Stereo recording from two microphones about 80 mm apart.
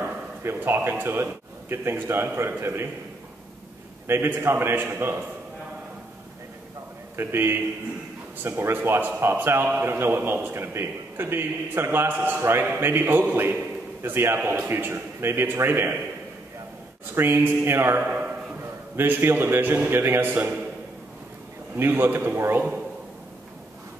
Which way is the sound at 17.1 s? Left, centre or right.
Right.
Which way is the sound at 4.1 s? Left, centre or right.
Right.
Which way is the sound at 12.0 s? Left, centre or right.
Right.